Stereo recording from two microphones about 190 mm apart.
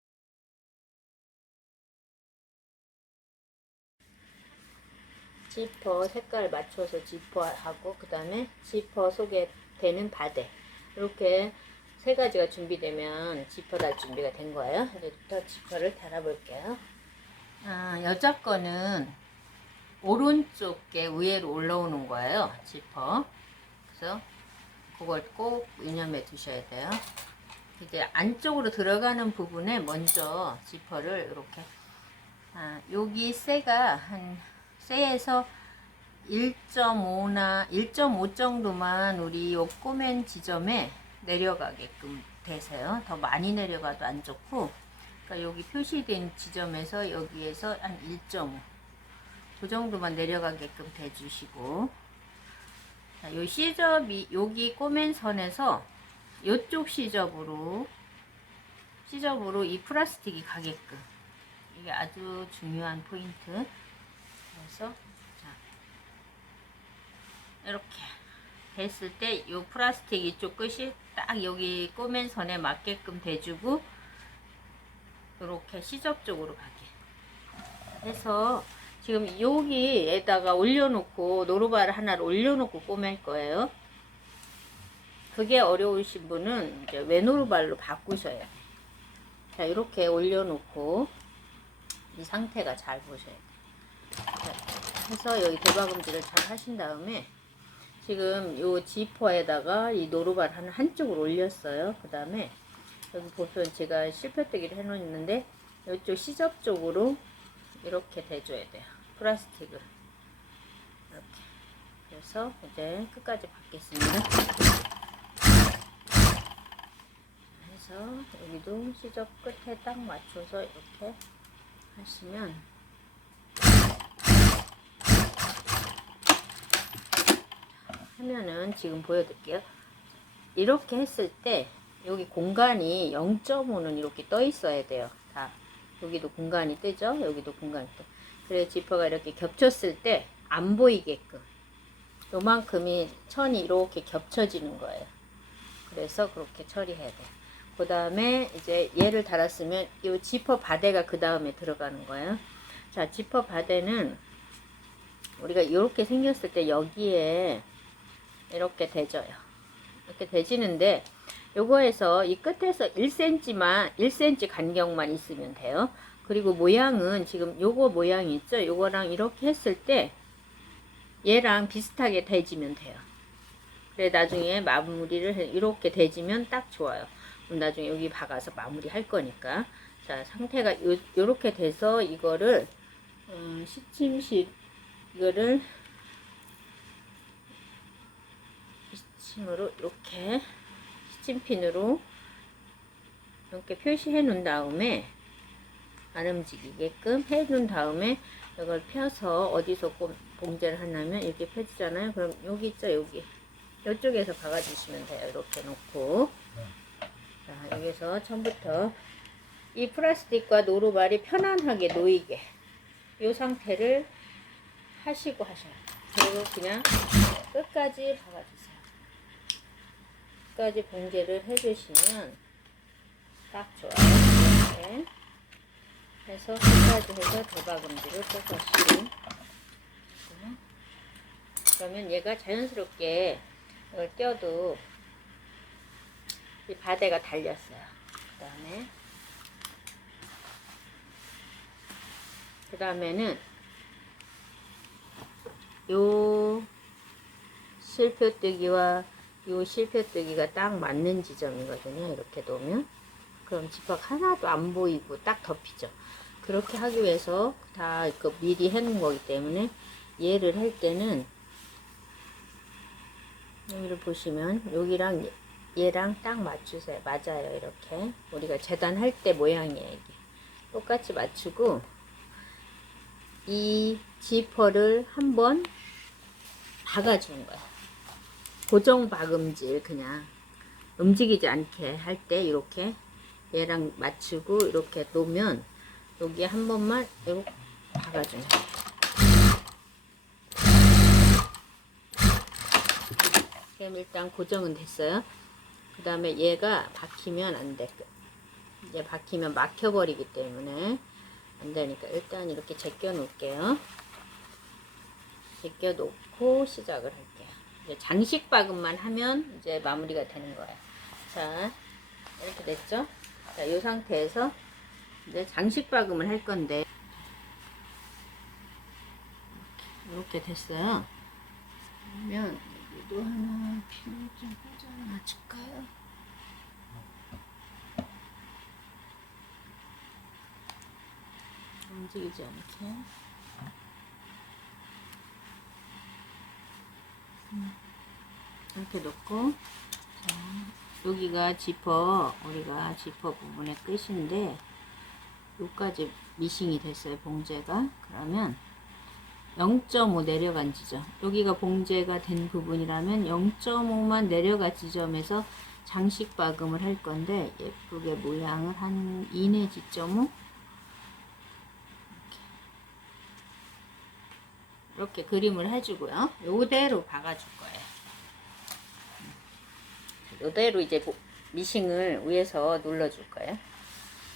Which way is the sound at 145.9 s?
15° left (ahead or behind).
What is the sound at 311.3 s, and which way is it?
A woman's voice, 15° left (ahead or behind).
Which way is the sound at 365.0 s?
25° left (ahead or behind).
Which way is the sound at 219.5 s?
15° left (ahead or behind).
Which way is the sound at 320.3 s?
30° left (ahead or behind).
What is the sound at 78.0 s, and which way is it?
Speech, 10° left (ahead or behind).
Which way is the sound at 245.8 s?
10° left (ahead or behind).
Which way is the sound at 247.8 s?
20° left (ahead or behind).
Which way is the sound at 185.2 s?
20° left (ahead or behind).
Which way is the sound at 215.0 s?
10° left (ahead or behind).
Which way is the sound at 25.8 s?
20° left (ahead or behind).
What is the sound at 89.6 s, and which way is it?
Speech, 15° left (ahead or behind).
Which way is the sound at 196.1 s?
5° left (ahead or behind).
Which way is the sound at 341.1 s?
25° left (ahead or behind).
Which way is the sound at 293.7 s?
25° left (ahead or behind).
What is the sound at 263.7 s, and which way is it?
Speech, 20° left (ahead or behind).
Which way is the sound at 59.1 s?
10° left (ahead or behind).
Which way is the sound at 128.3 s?
10° left (ahead or behind).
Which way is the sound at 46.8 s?
15° left (ahead or behind).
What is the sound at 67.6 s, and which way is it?
A woman's voice, 5° left (ahead or behind).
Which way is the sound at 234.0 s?
5° left (ahead or behind).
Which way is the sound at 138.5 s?
15° left (ahead or behind).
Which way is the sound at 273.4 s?
20° left (ahead or behind).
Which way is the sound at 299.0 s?
20° left (ahead or behind).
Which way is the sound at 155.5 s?
15° left (ahead or behind).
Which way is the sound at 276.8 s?
20° left (ahead or behind).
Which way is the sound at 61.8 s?
10° left (ahead or behind).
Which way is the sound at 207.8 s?
15° left (ahead or behind).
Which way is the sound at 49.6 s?
15° left (ahead or behind).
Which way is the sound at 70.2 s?
5° left (ahead or behind).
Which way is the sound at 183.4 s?
30° left (ahead or behind).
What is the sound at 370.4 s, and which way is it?
Speech, 5° left (ahead or behind).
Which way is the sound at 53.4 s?
10° left (ahead or behind).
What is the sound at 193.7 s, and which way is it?
Speech, 5° left (ahead or behind).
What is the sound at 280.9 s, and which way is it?
Speech, 10° left (ahead or behind).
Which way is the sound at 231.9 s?
5° left (ahead or behind).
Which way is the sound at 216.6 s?
5° left (ahead or behind).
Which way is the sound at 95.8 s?
15° left (ahead or behind).